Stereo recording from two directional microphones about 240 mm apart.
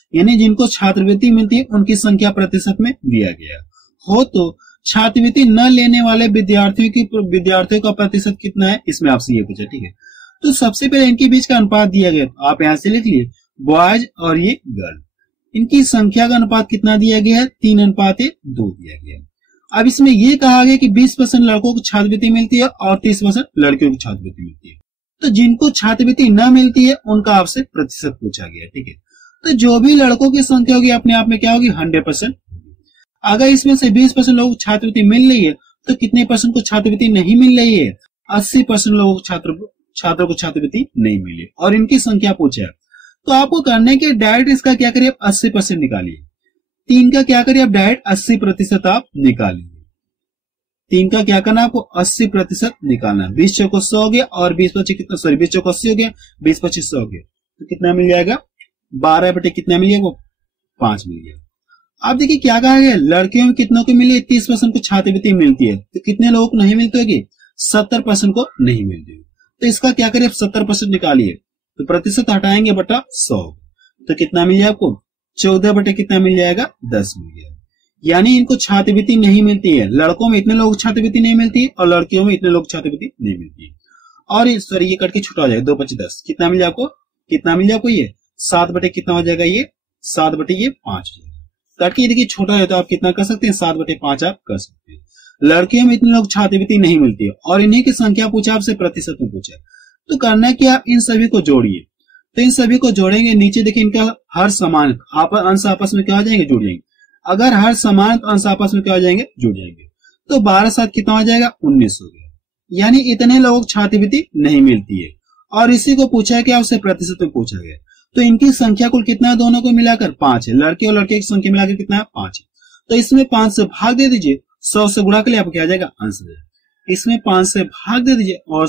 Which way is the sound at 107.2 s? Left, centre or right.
Centre.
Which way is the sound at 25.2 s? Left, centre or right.
Centre.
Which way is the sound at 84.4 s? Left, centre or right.
Centre.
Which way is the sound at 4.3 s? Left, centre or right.
Centre.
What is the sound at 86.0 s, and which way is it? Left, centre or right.
Speech, centre.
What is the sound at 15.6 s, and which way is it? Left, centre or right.
Speech, centre.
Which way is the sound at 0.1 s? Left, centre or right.
Centre.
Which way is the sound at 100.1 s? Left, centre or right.
Centre.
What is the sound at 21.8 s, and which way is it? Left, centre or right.
Speech, centre.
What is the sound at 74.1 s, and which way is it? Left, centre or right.
Speech, centre.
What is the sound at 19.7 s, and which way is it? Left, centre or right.
Speech, left.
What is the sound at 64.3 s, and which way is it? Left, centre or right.
Speech, centre.